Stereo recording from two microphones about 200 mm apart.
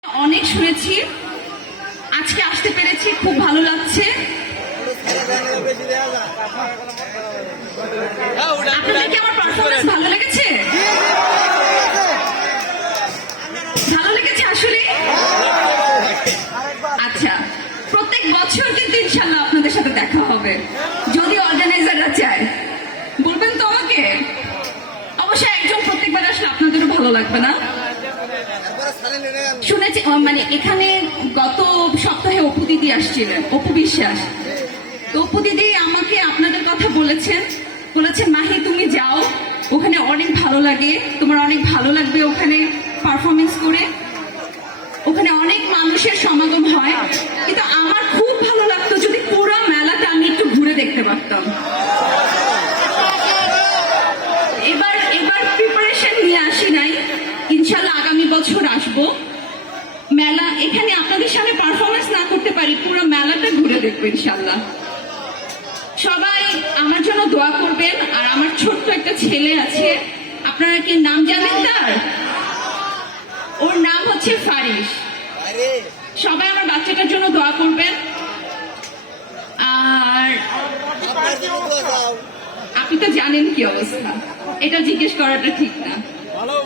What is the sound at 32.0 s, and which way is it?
A woman's voice, 55° left (ahead or behind).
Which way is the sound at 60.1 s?
50° left (ahead or behind).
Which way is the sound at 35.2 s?
65° left (ahead or behind).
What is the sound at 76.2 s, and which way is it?
Speech, 45° left (ahead or behind).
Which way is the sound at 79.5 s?
45° left (ahead or behind).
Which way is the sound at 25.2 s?
50° left (ahead or behind).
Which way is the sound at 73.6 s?
45° left (ahead or behind).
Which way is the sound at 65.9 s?
50° left (ahead or behind).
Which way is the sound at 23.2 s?
55° left (ahead or behind).